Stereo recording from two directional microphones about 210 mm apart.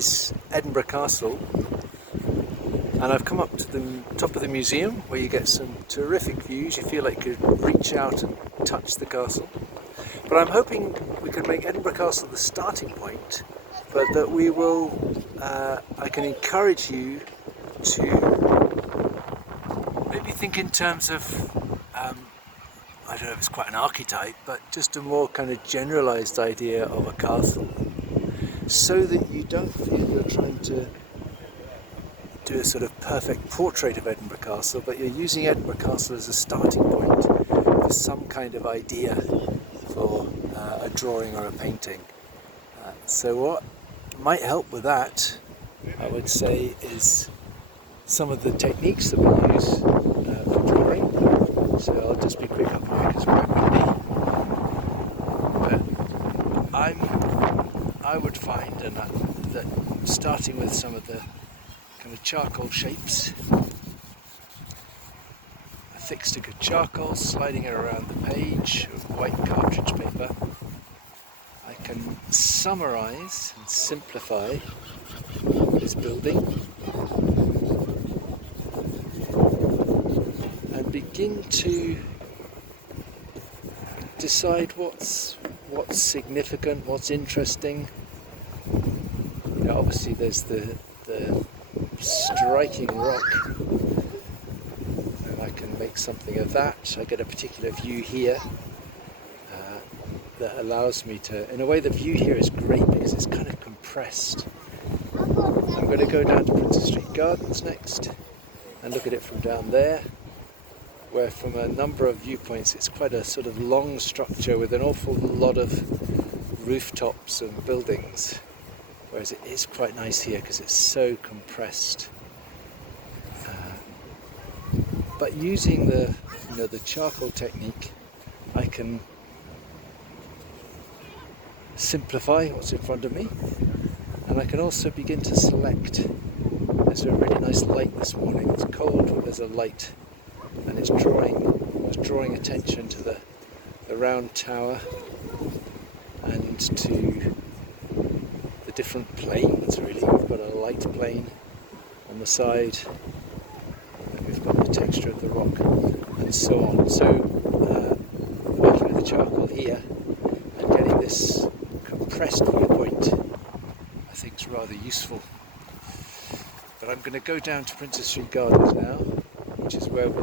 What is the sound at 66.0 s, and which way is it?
Speech, 45° right (ahead or behind).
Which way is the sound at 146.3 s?
45° right (ahead or behind).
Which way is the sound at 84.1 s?
45° right (ahead or behind).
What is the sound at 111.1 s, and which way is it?
Speech, 45° right (ahead or behind).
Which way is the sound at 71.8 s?
45° right (ahead or behind).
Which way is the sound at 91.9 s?
45° right (ahead or behind).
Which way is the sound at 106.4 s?
45° right (ahead or behind).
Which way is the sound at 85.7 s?
45° right (ahead or behind).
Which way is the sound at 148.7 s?
45° right (ahead or behind).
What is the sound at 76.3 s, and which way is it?
Speech, 45° right (ahead or behind).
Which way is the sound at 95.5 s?
45° right (ahead or behind).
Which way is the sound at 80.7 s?
45° right (ahead or behind).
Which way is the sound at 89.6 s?
45° right (ahead or behind).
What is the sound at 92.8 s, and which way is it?
A child's voice, 20° right (ahead or behind).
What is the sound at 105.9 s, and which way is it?
Speech, 45° right (ahead or behind).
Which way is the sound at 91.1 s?
45° right (ahead or behind).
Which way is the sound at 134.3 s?
45° right (ahead or behind).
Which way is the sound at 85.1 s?
45° right (ahead or behind).